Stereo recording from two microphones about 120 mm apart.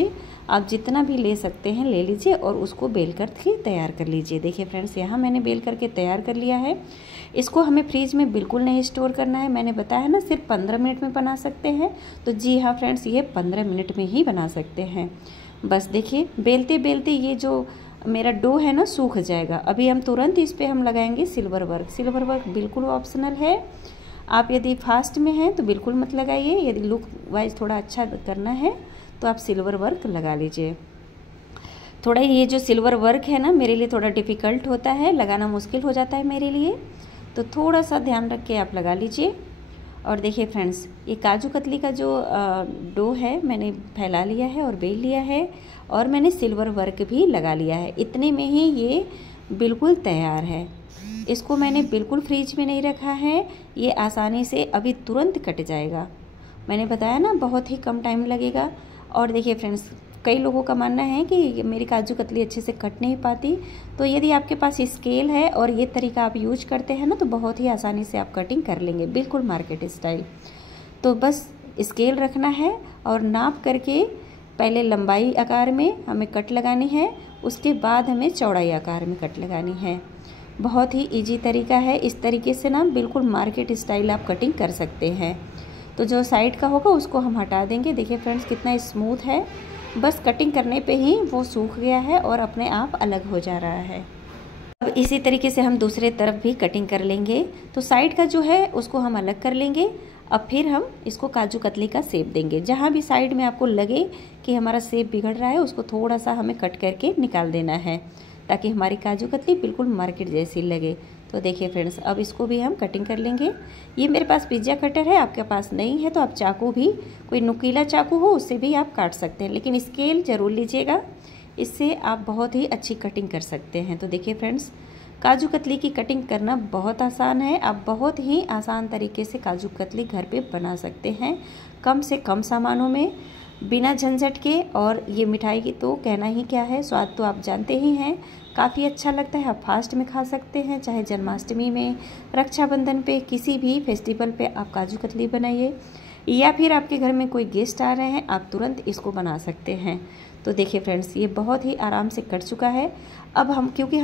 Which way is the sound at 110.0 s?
40° left (ahead or behind).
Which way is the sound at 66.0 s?
40° left (ahead or behind).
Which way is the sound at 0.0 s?
40° left (ahead or behind).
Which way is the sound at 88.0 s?
35° left (ahead or behind).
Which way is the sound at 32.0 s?
50° left (ahead or behind).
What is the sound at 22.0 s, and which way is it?
A woman's voice, 40° left (ahead or behind).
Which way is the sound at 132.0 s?
35° left (ahead or behind).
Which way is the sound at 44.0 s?
45° left (ahead or behind).